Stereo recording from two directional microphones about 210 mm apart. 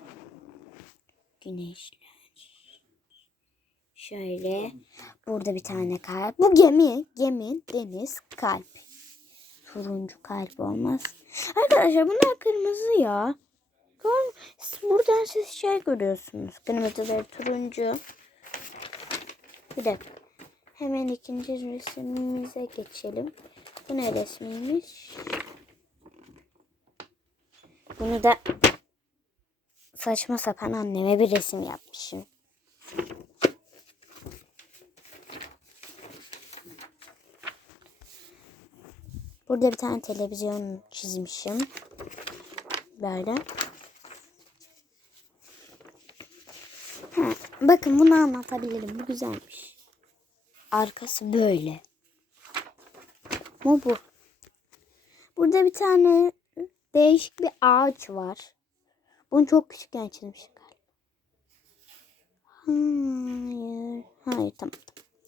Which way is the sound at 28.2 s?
10° right (ahead or behind).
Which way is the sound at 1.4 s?
20° left (ahead or behind).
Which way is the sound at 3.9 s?
30° left (ahead or behind).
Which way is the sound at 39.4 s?
15° left (ahead or behind).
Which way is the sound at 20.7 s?
15° left (ahead or behind).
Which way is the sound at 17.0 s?
30° left (ahead or behind).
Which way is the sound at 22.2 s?
20° left (ahead or behind).